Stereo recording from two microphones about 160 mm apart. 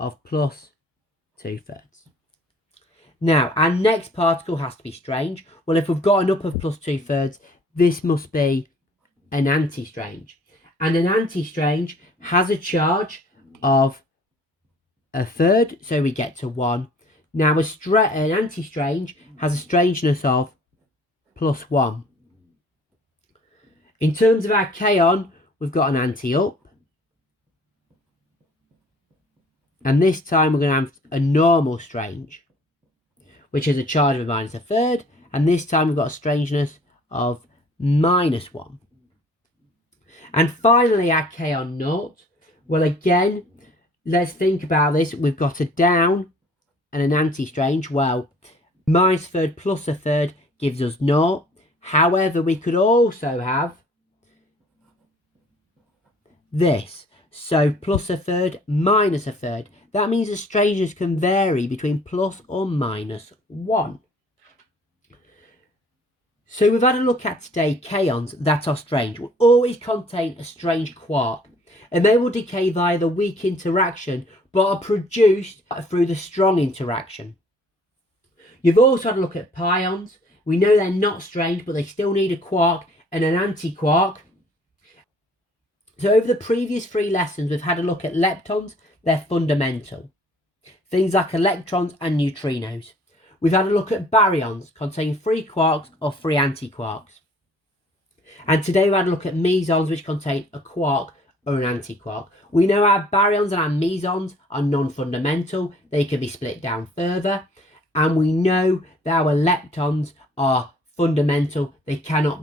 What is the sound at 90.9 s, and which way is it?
Speech, 40° left (ahead or behind).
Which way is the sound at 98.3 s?
45° left (ahead or behind).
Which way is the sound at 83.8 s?
60° left (ahead or behind).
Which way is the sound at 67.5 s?
50° left (ahead or behind).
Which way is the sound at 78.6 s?
55° left (ahead or behind).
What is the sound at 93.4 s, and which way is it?
Speech, 45° left (ahead or behind).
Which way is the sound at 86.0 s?
50° left (ahead or behind).